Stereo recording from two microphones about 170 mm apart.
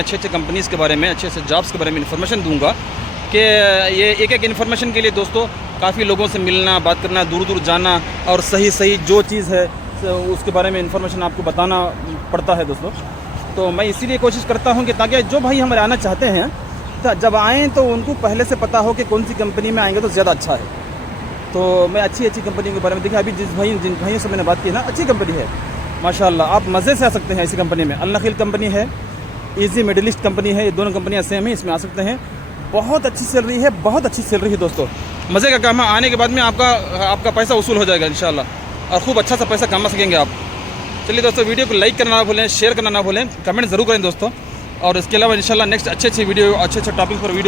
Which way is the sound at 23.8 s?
15° right (ahead or behind).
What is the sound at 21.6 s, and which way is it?
Speech, 15° right (ahead or behind).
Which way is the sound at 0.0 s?
5° right (ahead or behind).